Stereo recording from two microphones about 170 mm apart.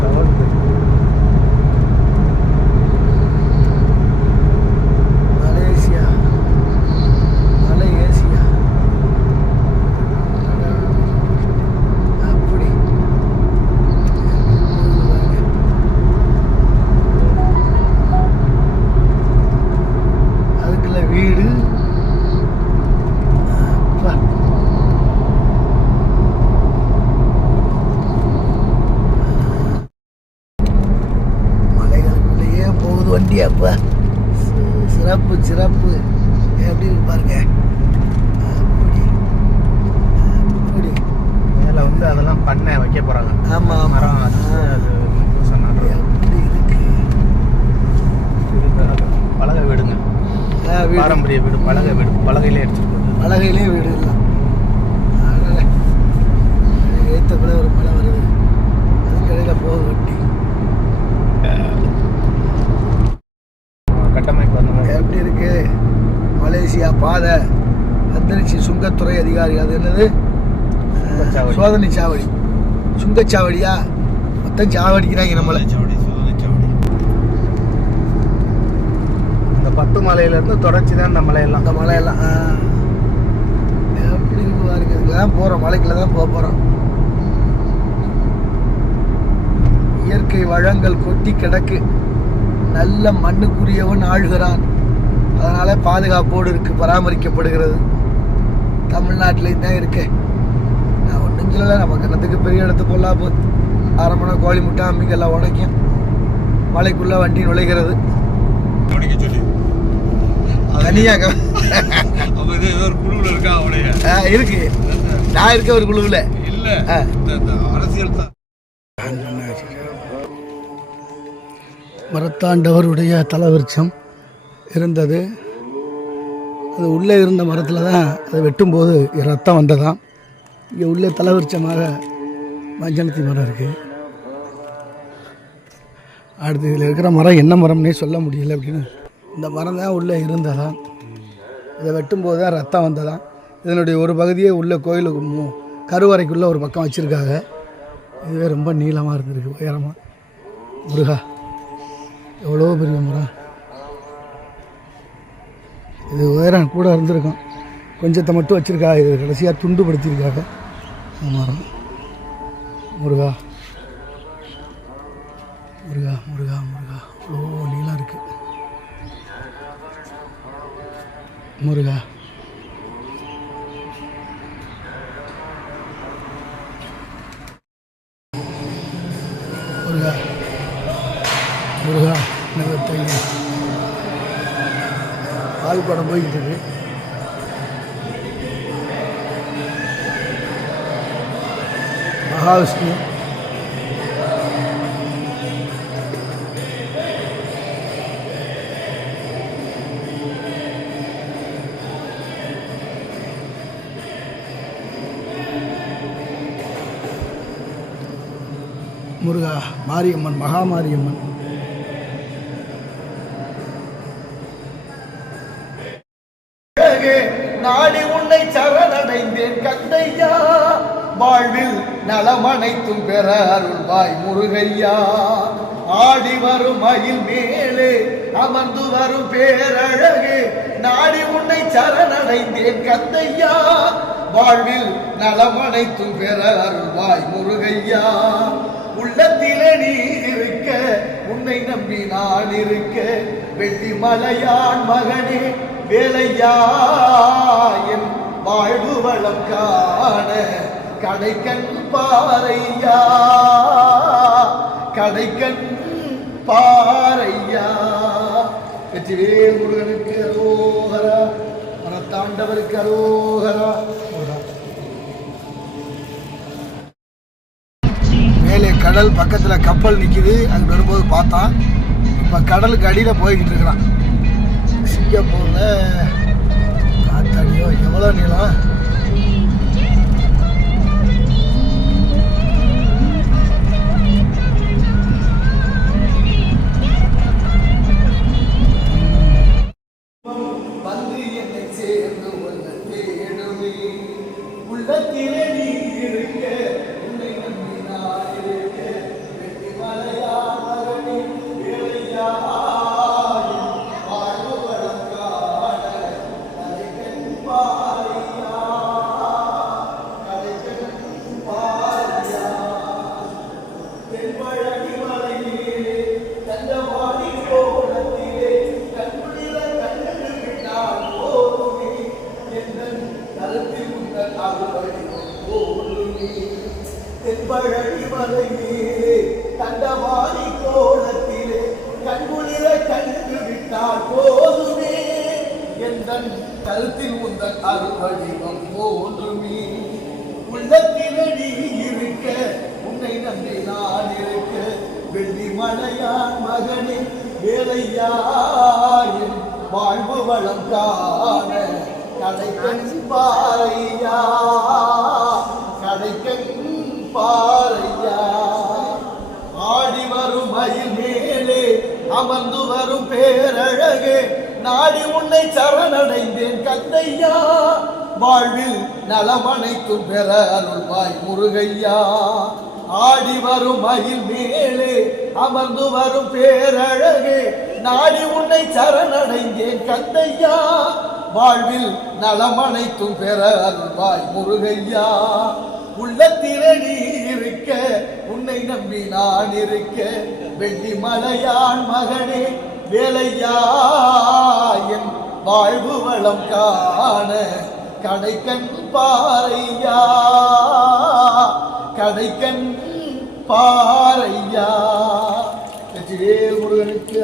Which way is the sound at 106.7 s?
5° right (ahead or behind).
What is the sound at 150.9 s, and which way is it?
Speech, 10° right (ahead or behind).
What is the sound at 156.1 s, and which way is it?
Speech, 25° right (ahead or behind).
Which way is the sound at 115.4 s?
Centre (ahead or behind).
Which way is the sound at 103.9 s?
5° right (ahead or behind).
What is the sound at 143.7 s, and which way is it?
Speech, centre (ahead or behind).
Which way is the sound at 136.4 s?
5° right (ahead or behind).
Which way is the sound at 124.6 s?
Centre (ahead or behind).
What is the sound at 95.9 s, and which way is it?
A man's voice, centre (ahead or behind).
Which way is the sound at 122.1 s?
5° left (ahead or behind).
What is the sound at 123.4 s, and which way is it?
Speech, 25° right (ahead or behind).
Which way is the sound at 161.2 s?
20° right (ahead or behind).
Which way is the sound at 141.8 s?
Centre (ahead or behind).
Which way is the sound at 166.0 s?
5° right (ahead or behind).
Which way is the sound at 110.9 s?
Centre (ahead or behind).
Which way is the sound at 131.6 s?
5° left (ahead or behind).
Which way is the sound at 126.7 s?
Centre (ahead or behind).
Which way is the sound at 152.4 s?
20° right (ahead or behind).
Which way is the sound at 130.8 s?
15° right (ahead or behind).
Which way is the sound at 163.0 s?
10° right (ahead or behind).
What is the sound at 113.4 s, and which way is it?
Speech, 35° right (ahead or behind).